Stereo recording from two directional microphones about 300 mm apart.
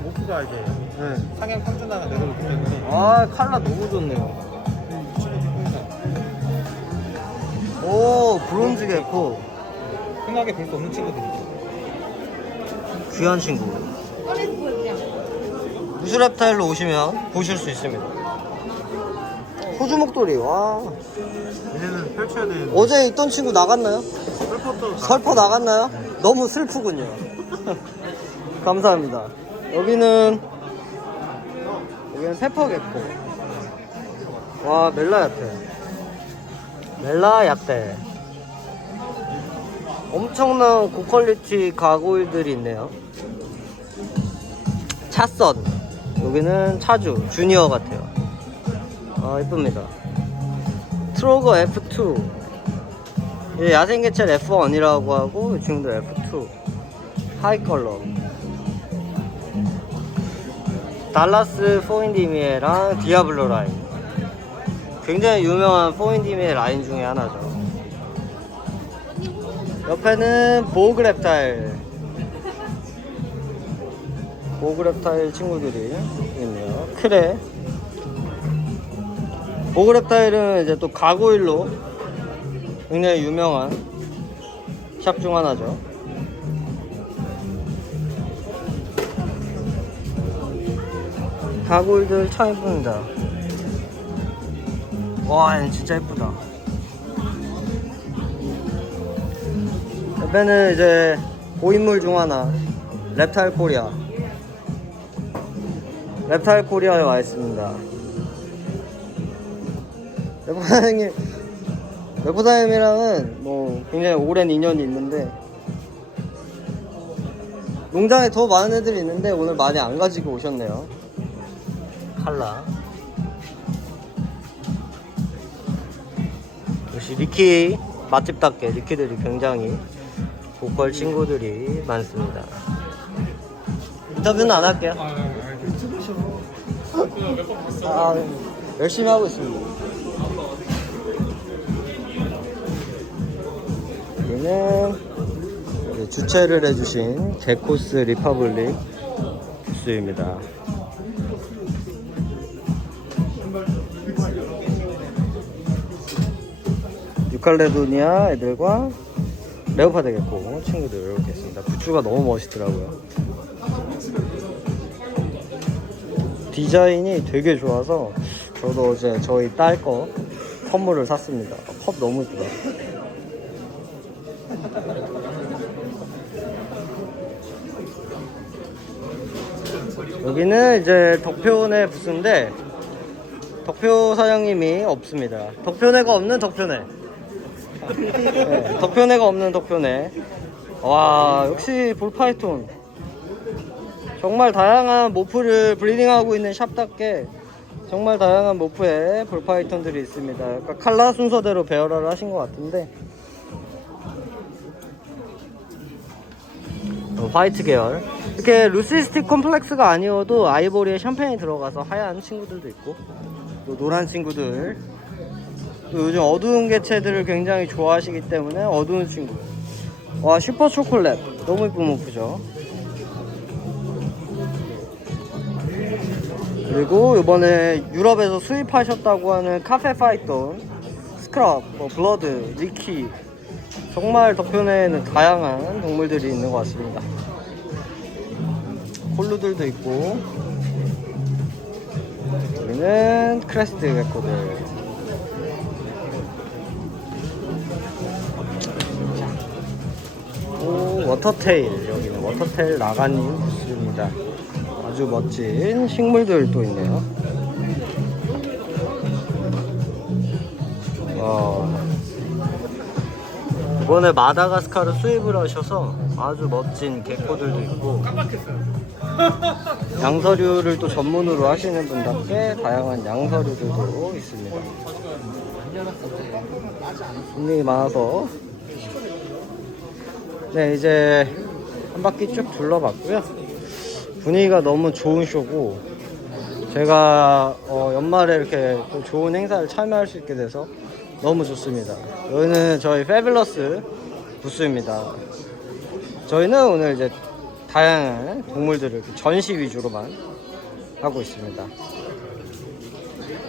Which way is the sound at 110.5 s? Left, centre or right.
Centre.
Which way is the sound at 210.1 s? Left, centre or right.
Centre.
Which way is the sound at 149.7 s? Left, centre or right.
Centre.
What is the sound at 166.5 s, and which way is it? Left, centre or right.
Speech, centre.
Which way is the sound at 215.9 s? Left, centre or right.
Centre.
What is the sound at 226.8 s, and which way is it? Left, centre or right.
Speech, centre.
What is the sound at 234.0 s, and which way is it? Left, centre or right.
Speech, centre.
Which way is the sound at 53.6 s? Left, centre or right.
Centre.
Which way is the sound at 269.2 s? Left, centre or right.
Centre.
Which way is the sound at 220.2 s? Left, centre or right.
Centre.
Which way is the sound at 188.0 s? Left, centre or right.
Right.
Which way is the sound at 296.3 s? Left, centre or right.
Centre.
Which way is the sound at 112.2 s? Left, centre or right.
Centre.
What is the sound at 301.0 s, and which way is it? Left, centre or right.
Speech, centre.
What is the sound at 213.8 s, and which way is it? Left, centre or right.
Speech, centre.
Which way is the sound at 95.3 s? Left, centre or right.
Centre.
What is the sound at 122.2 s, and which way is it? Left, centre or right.
Speech, centre.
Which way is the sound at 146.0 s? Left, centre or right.
Centre.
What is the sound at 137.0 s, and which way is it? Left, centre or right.
Music, centre.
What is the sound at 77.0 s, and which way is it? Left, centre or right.
Speech, centre.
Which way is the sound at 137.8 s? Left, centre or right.
Centre.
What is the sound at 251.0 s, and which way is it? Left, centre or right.
Speech, centre.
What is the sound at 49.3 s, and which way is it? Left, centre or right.
A man's voice, centre.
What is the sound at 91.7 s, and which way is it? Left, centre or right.
Speech, centre.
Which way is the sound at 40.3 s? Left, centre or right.
Centre.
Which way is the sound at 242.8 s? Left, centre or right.
Centre.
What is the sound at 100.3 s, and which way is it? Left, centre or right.
Speech, centre.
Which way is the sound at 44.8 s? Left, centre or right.
Centre.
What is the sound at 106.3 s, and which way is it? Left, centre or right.
Speech, centre.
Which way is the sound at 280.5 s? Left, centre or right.
Centre.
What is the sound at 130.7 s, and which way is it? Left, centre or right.
Speech, centre.